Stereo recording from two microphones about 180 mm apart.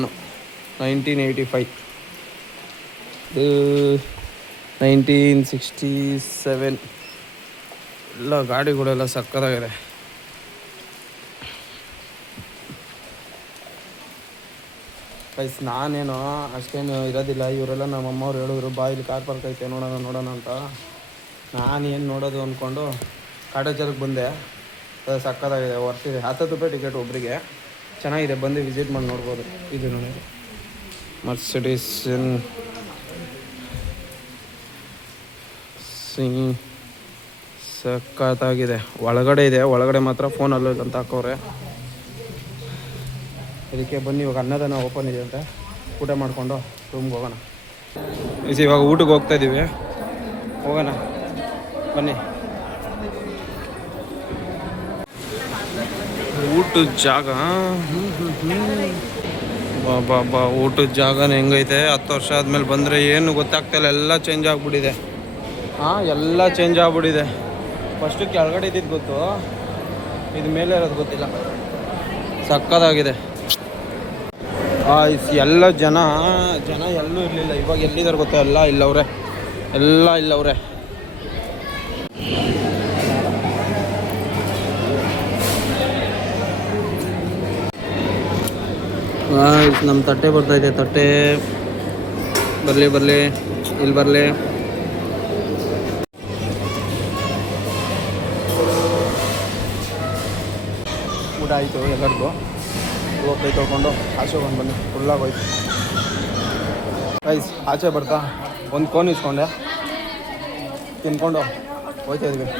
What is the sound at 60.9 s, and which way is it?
Speech, 25° right (ahead or behind).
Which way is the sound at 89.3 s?
10° right (ahead or behind).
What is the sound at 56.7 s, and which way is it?
A man's voice, centre (ahead or behind).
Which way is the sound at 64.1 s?
Centre (ahead or behind).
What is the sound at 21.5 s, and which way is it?
Speech, 35° right (ahead or behind).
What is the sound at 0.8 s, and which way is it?
Speech, 5° left (ahead or behind).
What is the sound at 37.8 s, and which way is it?
Speech, 5° left (ahead or behind).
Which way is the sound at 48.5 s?
Centre (ahead or behind).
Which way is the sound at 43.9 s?
15° right (ahead or behind).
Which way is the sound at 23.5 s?
20° right (ahead or behind).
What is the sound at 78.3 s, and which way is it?
Speech, 40° left (ahead or behind).